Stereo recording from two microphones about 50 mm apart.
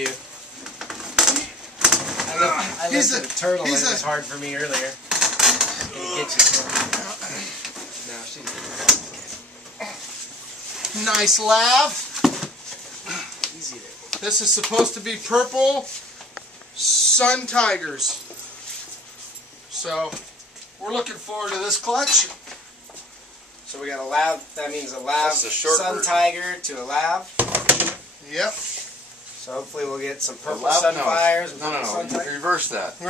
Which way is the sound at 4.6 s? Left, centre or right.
Centre.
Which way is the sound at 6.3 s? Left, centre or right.
Centre.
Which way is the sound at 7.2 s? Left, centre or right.
Centre.